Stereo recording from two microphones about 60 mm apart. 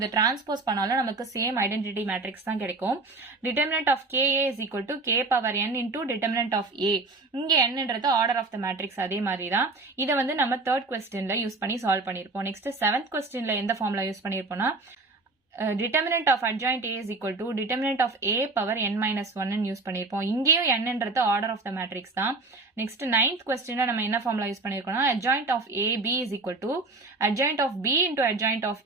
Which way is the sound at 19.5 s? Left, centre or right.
Right.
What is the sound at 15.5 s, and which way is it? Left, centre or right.
Speech, right.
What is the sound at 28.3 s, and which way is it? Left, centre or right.
Speech, right.